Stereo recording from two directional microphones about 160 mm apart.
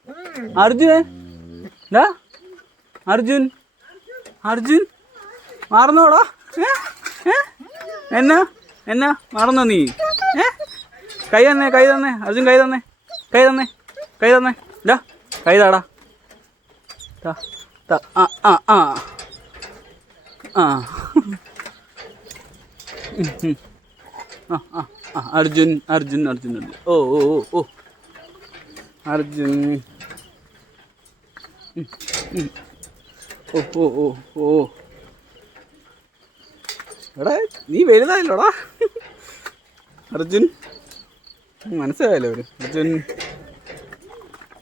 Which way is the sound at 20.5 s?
25° right (ahead or behind).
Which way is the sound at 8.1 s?
5° right (ahead or behind).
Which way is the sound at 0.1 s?
10° right (ahead or behind).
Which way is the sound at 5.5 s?
25° right (ahead or behind).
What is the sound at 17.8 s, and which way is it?
Speech, 15° right (ahead or behind).